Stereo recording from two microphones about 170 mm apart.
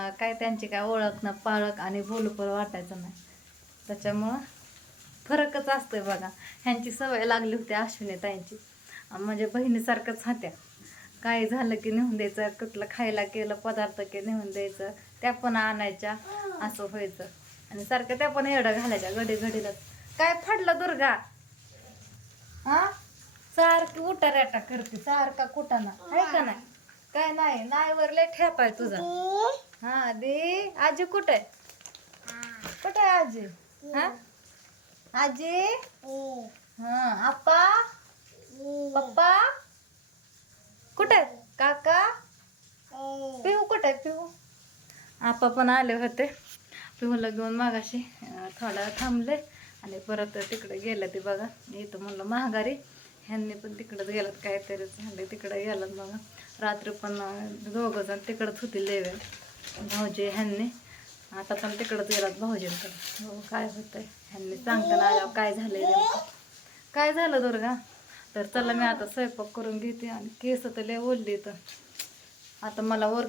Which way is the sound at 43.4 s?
45° right (ahead or behind).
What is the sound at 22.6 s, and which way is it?
Speech, 30° right (ahead or behind).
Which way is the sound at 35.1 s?
50° right (ahead or behind).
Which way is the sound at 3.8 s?
5° right (ahead or behind).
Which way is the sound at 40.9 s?
55° right (ahead or behind).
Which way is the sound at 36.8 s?
50° right (ahead or behind).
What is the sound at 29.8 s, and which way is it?
Speech, 50° right (ahead or behind).